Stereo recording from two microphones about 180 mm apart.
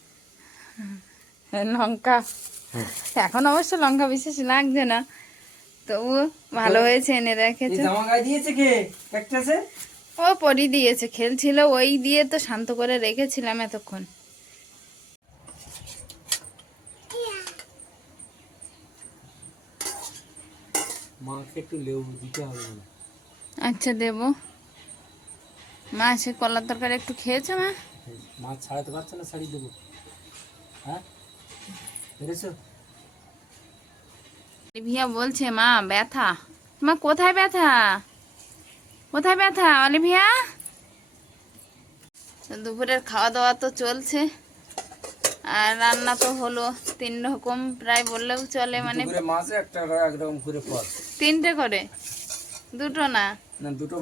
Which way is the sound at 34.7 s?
5° left (ahead or behind).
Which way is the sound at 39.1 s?
10° left (ahead or behind).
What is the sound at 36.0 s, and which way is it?
Speech, 5° left (ahead or behind).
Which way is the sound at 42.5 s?
Centre (ahead or behind).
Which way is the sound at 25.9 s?
15° left (ahead or behind).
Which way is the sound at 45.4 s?
Centre (ahead or behind).